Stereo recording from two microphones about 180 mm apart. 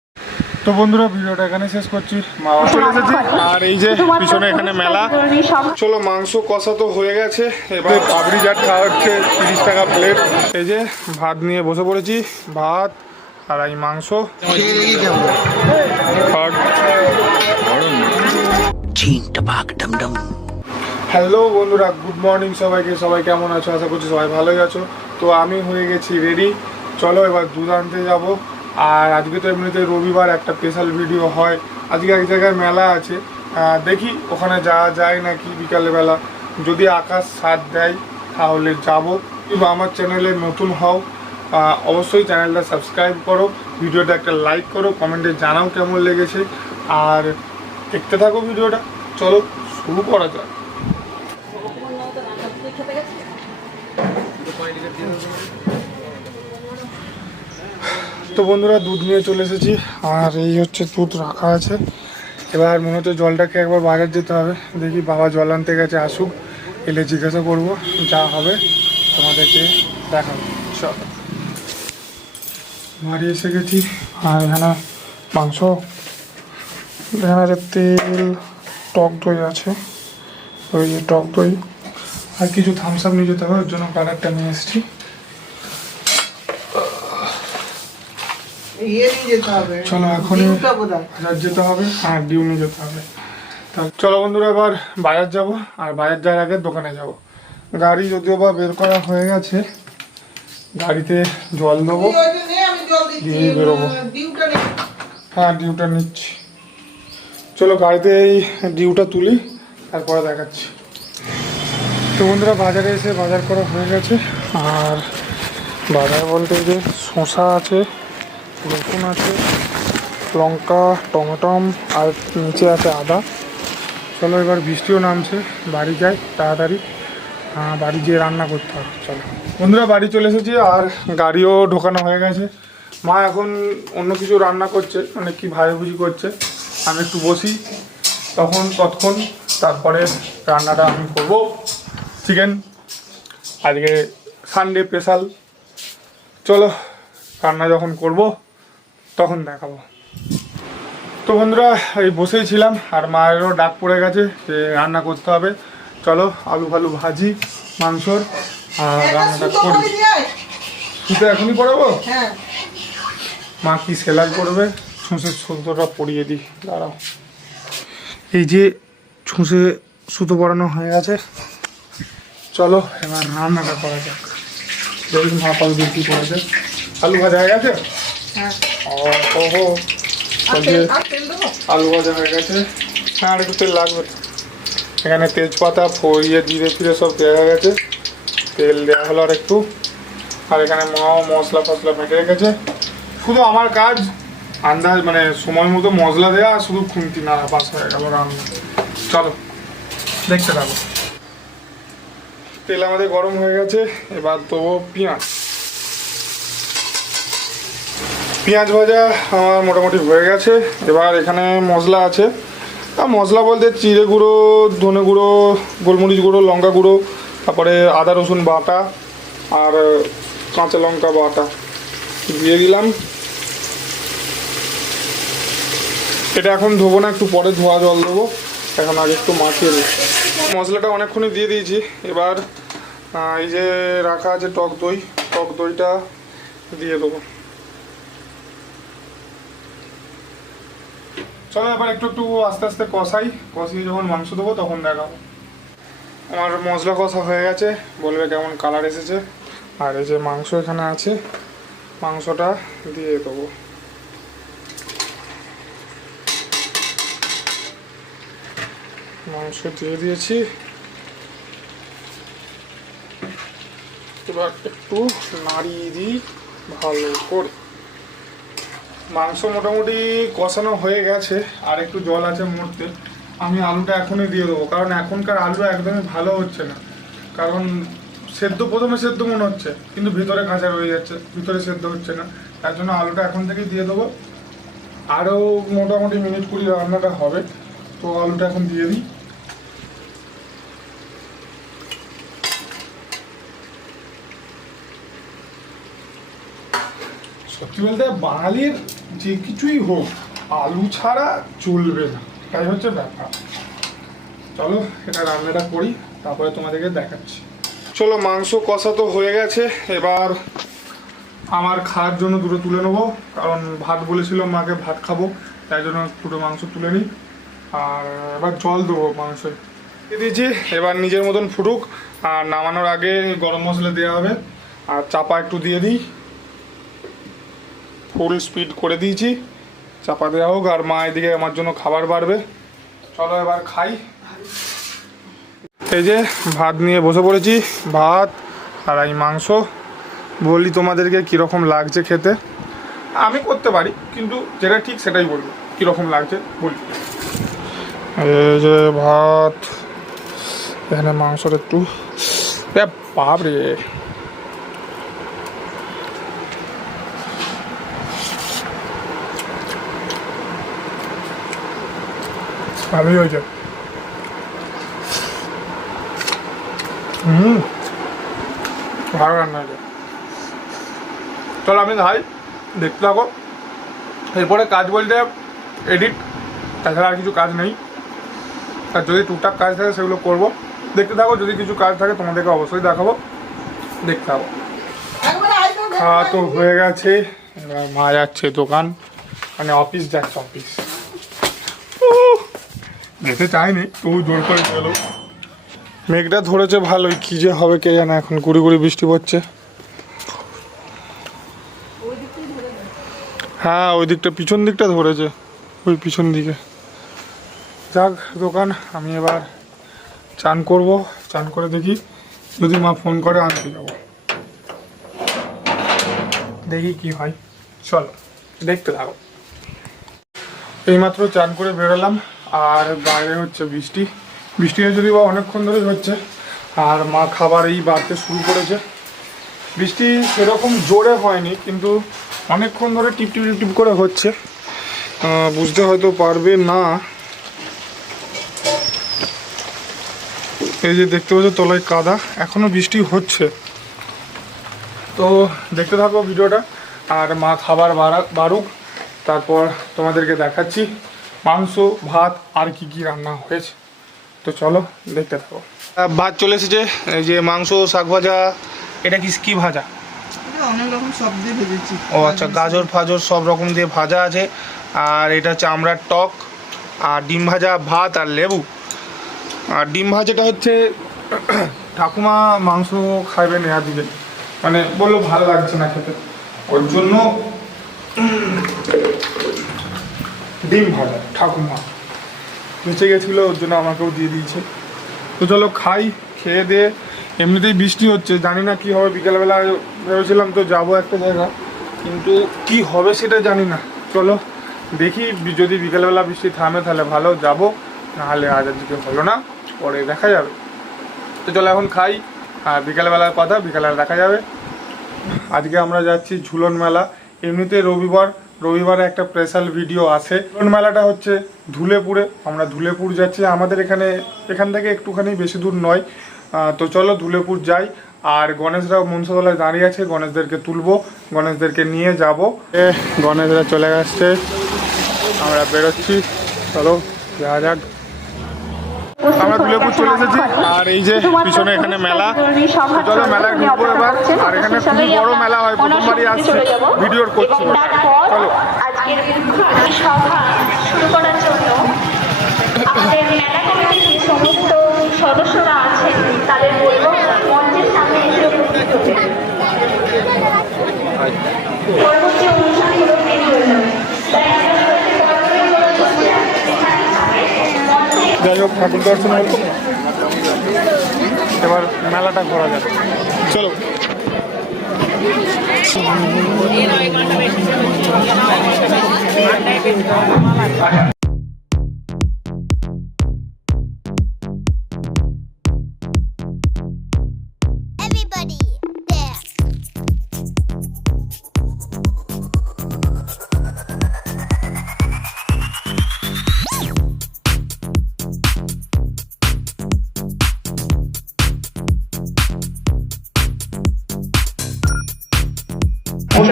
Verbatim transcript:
তো বন্ধুরা ভিডিওটা এখানে শেষ করছি। মা চলে এসেছি আর এই যে পিছনে এখানে মেলা। চলো মাংস কষা তো হয়ে গেছে, এবার পাবড়ি চাট খাওয়া হচ্ছে তিরিশ টাকা প্লেট। এই যে ভাত নিয়ে বসে পড়েছি, ভাত আর এই মাংস হ্যালো বন্ধুরা, গুড মর্নিং সবাইকে। সবাই কেমন আছো? আশা করছি সবাই ভালোই আছো। তো আমি হয়ে গেছি রেডি, চলো এবার দুধ আনতে যাবো। আর আজকে তো এমনিতে রবিবার, একটা স্পেশাল ভিডিও হয়। আজকে এক জায়গায় মেলা আছে, দেখি ওখানে যাওয়া যায় নাকি বিকালবেলা। যদি আকাশ সাথ দেয় তাহলে যাব। কিন্তু আমার চ্যানেলে নতুন হও, অবশ্যই চ্যানেলটা সাবস্ক্রাইব করো, ভিডিওটা একটা লাইক করো, কমেন্টে জানাও কেমন লেগেছে। আর দেখতে থাকো ভিডিওটা, চলো শুরু করা যাক। তো বন্ধুরা দুধ নিয়ে চলে এসেছি, আর এই হচ্ছে দুধ রাখা আছে। এবার মনে হচ্ছে জলটাকে একবার বাজার যেতে হবে। দেখি বাবা জল আনতে গেছে, আসুক, এলে জিজ্ঞাসা করবো, যা হবে তোমাদেরকে দেখাবো। চলো বাড়ি এসে গেছি, আর এখানে মাংস, এখানে আছে তেল, টক দই আছে, ওই যে টক দই, আর কিছু থামস আপ নিয়ে যেতে হবে, ওর জন্য কালারটা নিয়ে এসেছি। চলো এখনই বাজার যেতে হবে, আর ডিউ নিয়ে যেতে হবে। চলো বন্ধুরা এবার বাজার যাব, আর বাজার যাওয়ার আগে দোকানে যাব। গাড়ি যদিও বা বের করা হয়ে গেছে, গাড়িতে জল দেবো দিয়ে বেরোবো। হ্যাঁ ডিউটা নিচ্ছি, চলো গাড়িতে এই ডিউটা তুলি, তারপরে দেখাচ্ছি। তো বন্ধুরা বাজারে এসে বাজার করা হয়ে গেছে, আর বাজার বলতে যে শসা আছে, রসুন আছে, লঙ্কা, টমেটম, আর নিচে আছে আদা। চলো এবার বৃষ্টিও নামছে, বাড়ি যাই তাড়াতাড়ি, বাড়ি গিয়ে রান্না করতে হবে। চলো বন্ধুরা বাড়ি চলে এসেছি, আর গাড়িও ঢোকানো হয়ে গেছে। মা এখন অন্য কিছু রান্না করছে, মানে কি ভাজাভুজি করছে। আমি একটু বসি তখন ততক্ষণ, তারপরে রান্নাটা আমি করবো। চিকেন আজকে সানডে স্পেশাল, চলো রান্না যখন করব তখন দেখাবো। তো বন্ধুরা এই বসেই ছিলাম, আর মায়েরও ডাক পড়ে গেছে যে রান্না করতে হবে। চলো আলু ফালু ভাজি মাংসর, আর রান্নাটা করি। শুধু এখনই পড়াবো, মা কি সেলাই করবে, ছুঁচের সুতোটা পরিয়ে দিই, দাঁড়াও। এই যে ছুঁচে সুতো পরানো হয়ে গেছে, চলো এবার রান্নাটা করা যাক, দেখি মা পাল দিয়ে কী করা যায়। আলু ভাজা হয়ে গেছে? হ্যাঁ। ও আলু ভাজা হয়ে গেছে। হ্যাঁ আর একটু তেল লাগবে। এখানে তেজপাতা ফড়িয়ে জিরে ফিরে সব দেওয়া গেছে, তেল দেওয়া হলো আর একটু। আর এখানে মাও মশলা ফসলা মেটে রেখেছে, শুধু আমার কাজ আন্দাজ মানে সময় মতো মশলা দেওয়া, শুধু খুন্তি নাড়া, পাস হয়ে গেল রান্না। চলো দেখতে থাকো। তেল আমাদের গরম হয়ে গেছে, এবার দেবো পেঁয়াজ। পেঁয়াজ ভাজা আমার মোটামুটি হয়ে গেছে। এবার এখানে মশলা আছে, আর মশলা বলতে জিরে গুঁড়ো, ধনে গুঁড়ো, গোলমরিচ গুঁড়ো, লঙ্কা গুঁড়ো, তারপরে আদা রসুন বাটা আর কাঁচা লঙ্কা বাটা দিয়ে দিলাম। এটা এখন ধোবো না, একটু পরে ধোয়া জল দেবো, এখন আগে একটু মাখিয়ে দিই। মশলাটা অনেকক্ষণই দিয়ে দিয়েছি। এবার এই যে রাখা আছে টক দই, টক দইটা দিয়ে দেবো। চলো এবার একটু একটু আস্তে আস্তে কষাই, কষিয়ে যখন মাংস দেবো তখন দেখাবো। আমার মশলা কষা হয়ে গেছে, বলবে কেমন কালার এসেছে। আর এই যে মাংস এখানে আছে, মাংসটা দিয়ে দেবো। মাংস দিয়ে দিয়েছি, এবার একটু নাড়িয়ে দিই ভালো করে। মাংস মোটামুটি কষানো হয়ে গেছে, আর একটু জল আছে মরতে। আমি আলুটা এখনই দিয়ে দেবো, কারণ এখনকার আলু একদমই ভালো হচ্ছে না। কারণ সেদ্ধ প্রথমে সেদ্ধ মনে হচ্ছে, কিন্তু ভিতরে কাঁচা রয়ে যাচ্ছে, ভিতরে সেদ্ধ হচ্ছে না। তার জন্য আলুটা এখন থেকেই দিয়ে দেবো। আরও মোটামুটি মিনিট কুড়ি রান্নাটা হবে, তো আলুটা এখন দিয়ে দিই। সত্যি বলতে বাঙালির যে কিছুই হোক আলু ছাড়া চলবে না, তাই হচ্ছে ব্যাপার। চলো এটা রান্নাটা করি, তারপরে তোমাদেরকে দেখাচ্ছি। চলো মাংস কষা তো হয়ে গেছে, এবার আমার খাওয়ার জন্য দুটো তুলে নেবো, কারণ ভাত বলেছিলাম মাকে ভাত খাবো, তাই জন্য দুটো মাংস তুলে নিই। আর এবার জল দেবো মাংসে দিয়েছি, এবার নিজের মতন ফুটুক। আর নামানোর আগে গরম মশলা দেওয়া হবে, আর চাপা একটু দিয়ে দিই, ফুল স্পিড করে দিয়েছি, চাপা দেওয়া হোক। আর মা এদিকে আমার জন্য খাবার বাড়বে, চলো এবার খাই। এই যে ভাত নিয়ে বসে পড়েছি, ভাত আর এই মাংস। বলি তোমাদেরকে কীরকম লাগছে খেতে, আমি করতে পারি কিন্তু যেটা ঠিক সেটাই বলবো, কীরকম লাগছে বলি। এই যে ভাত, এখানে মাংসটা একটু বাপ রে, ভালোই হয়েছে। হুম ভালো রান্না হয়েছে। চলো আমি খাই, দেখতে থাকো। এরপরে কাজ বলতে এডিট, তাছাড়া আর কিছু কাজ নেই। আর যদি টুকটাক কাজ থাকে সেগুলো করবো, দেখতে থাকো। যদি কিছু কাজ থাকে তোমাদেরকে অবশ্যই দেখাবো, দেখতে থাকো। খাওয়া তো হয়ে গেছে, এবার মা যাচ্ছে দোকান, মানে অফিস যাচ্ছে অফিস। যেতে চাইনি তবু জোর করে গেল। মেঘটা ধরেছে ভালোই, কী যে হবে কে জানে। এখন গুড়ি গুড়ি বৃষ্টি পড়ছে। হ্যাঁ ওই দিকটা, পিছন দিকটা ধরেছে, ওই পিছন দিকে। যাক দোকান, আমি এবার চান করব, চান করে দেখি যদি মা ফোন করে আনতে যাব, দেখি কি হয়। চলো দেখতে থাকো। এইমাত্র চান করে বেরোলাম, আর বাইরে হচ্ছে বৃষ্টি। বৃষ্টিটা যদি বা অনেকক্ষণ ধরেই হচ্ছে, আর মা খাবার এই বাড়তে শুরু করেছে। বৃষ্টি সেরকম জোরে হয়নি, কিন্তু অনেকক্ষণ ধরে টিপ টিপ টিপ করে হচ্ছে। বুঝতে হয়তো পারবে না, এই যে দেখতে পাচ্ছ তলায় কাদা, এখনও বৃষ্টি হচ্ছে। তো দেখতে থাকো ভিডিওটা, আর মা খাবার বাড়ুক, তারপর তোমাদেরকে দেখাচ্ছি মাংস ভাত আর কি কি রান্না হয়েছে। তো চলো দেখতে থাকো। ভাত চলে এসেছে, এই যে মাংস, শাক ভাজা। এটা কি কি ভাজা? অনেক রকম সব দিয়ে ভেজেছি। ও আচ্ছা, গাজর ফাজর সব রকম দিয়ে ভাজা আছে। আর এটা হচ্ছে আমড়ার টক, আর ডিম ভাজা, ভাত আর লেবু। আর ডিম ভাজাটা হচ্ছে ঠাকুমা মাংস খাইবে নেওয়া দিবে, মানে বললো ভালো লাগছে না খেতে, ওর জন্য ডিম ভাজা ঠাকুমা বেঁচে গেছিলো, ওর জন্য আমাকেও দিয়ে দিয়েছে। তো চলো খাই, খেয়ে দিয়ে। এমনিতেই বৃষ্টি হচ্ছে, জানি না কি হবে। বিকেলবেলা ভেবেছিলাম তো যাবো একটা জায়গা, কিন্তু কি হবে সেটা জানি না। চলো দেখি, যদি বিকেলবেলা বৃষ্টি থামে তাহলে ভালো যাব, নাহলে আজ আজকে হলো না, পরে দেখা যাবে। তো চলো এখন খাই, আর বিকেলবেলার কথা বিকেলবেলা দেখা যাবে। আজকে আমরা যাচ্ছি ঝুলন মেলা। এমনিতে রবিবার রবিবারে একটা স্পেশাল ভিডিও আছে। ঝুলন মেলাটা হচ্ছে ধুলেপুরে, আমরা ধুলেপুর যাচ্ছি। আমাদের এখানে এখান থেকে একটুখানি বেশি দূর নয়। তো চলো ধুলেপুর যাই। আর গণেশরাও মনসাতলায় দাঁড়িয়ে আছে, গণেশদেরকে তুলবো, গণেশদেরকে নিয়ে যাব। গণেশরা চলে আসছে, আমরা বেরোচ্ছি, চলো যাওয়া যাক। আমরা ধুলেপুর চলে এসেছি, আর এই যে পিছনে এখানে মেলা। চলো মেলায় ঢুকবো এবার। আর এখানে খুবই বড় মেলা হয়, প্রথমবারই আসছে, ভিডিওর করছি। চলো সমস্ত সদস্যরা আছেন তাদের বলবো মঞ্চের সামনে এসে উপস্থিত হতে। পরবর্তী অনুষ্ঠানগুলো দেরি হয়ে যাবে, তাই যাই হোক ঠাকুর দর্শন হল, এবার মেলাটা ঘোরা যাবে। চলো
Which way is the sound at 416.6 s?
15° left (ahead or behind).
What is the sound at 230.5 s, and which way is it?
Speech, 10° right (ahead or behind).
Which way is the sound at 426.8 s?
10° left (ahead or behind).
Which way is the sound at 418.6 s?
10° left (ahead or behind).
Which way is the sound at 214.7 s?
Centre (ahead or behind).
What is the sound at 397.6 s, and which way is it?
Speech, 30° left (ahead or behind).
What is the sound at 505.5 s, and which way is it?
A man's voice, 5° left (ahead or behind).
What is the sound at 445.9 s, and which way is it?
Speech, 10° left (ahead or behind).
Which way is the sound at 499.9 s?
10° left (ahead or behind).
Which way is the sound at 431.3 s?
10° left (ahead or behind).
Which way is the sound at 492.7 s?
20° left (ahead or behind).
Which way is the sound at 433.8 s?
15° left (ahead or behind).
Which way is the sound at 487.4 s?
30° left (ahead or behind).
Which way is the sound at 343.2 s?
5° left (ahead or behind).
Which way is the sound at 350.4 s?
25° left (ahead or behind).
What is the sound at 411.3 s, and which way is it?
Speech, 20° left (ahead or behind).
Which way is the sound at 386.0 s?
10° left (ahead or behind).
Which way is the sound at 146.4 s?
10° right (ahead or behind).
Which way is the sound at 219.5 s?
20° left (ahead or behind).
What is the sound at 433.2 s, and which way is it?
Speech, 40° left (ahead or behind).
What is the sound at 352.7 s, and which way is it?
Speech, centre (ahead or behind).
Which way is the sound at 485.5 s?
10° left (ahead or behind).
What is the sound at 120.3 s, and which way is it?
Speech, centre (ahead or behind).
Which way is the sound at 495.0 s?
10° left (ahead or behind).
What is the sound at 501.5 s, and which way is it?
A man's voice, 5° left (ahead or behind).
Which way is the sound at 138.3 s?
10° right (ahead or behind).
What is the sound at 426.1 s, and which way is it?
Speech, 25° left (ahead or behind).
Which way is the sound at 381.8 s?
10° left (ahead or behind).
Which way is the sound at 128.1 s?
5° left (ahead or behind).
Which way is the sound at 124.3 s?
5° left (ahead or behind).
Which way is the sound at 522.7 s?
5° right (ahead or behind).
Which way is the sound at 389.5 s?
15° left (ahead or behind).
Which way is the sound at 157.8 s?
5° left (ahead or behind).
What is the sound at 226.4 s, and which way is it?
Speech, centre (ahead or behind).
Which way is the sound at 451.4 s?
5° left (ahead or behind).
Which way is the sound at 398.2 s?
Centre (ahead or behind).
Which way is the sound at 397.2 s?
5° left (ahead or behind).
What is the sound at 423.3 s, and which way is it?
Speech, 10° left (ahead or behind).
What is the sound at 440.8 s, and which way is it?
Speech, centre (ahead or behind).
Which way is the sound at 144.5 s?
10° right (ahead or behind).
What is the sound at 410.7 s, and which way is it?
Speech, 30° left (ahead or behind).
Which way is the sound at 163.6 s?
15° left (ahead or behind).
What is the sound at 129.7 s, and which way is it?
Speech, centre (ahead or behind).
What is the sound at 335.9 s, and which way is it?
Speech, 5° right (ahead or behind).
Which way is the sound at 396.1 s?
15° right (ahead or behind).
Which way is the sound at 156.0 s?
10° left (ahead or behind).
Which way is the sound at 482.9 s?
15° left (ahead or behind).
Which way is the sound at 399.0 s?
15° right (ahead or behind).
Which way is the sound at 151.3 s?
5° left (ahead or behind).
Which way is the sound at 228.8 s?
30° left (ahead or behind).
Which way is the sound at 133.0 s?
10° right (ahead or behind).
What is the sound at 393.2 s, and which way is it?
Speech, 10° left (ahead or behind).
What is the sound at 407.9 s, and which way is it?
Speech, 10° left (ahead or behind).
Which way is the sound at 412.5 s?
5° left (ahead or behind).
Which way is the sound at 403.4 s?
5° right (ahead or behind).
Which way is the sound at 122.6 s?
20° left (ahead or behind).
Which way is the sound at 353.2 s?
20° left (ahead or behind).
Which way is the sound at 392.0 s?
5° right (ahead or behind).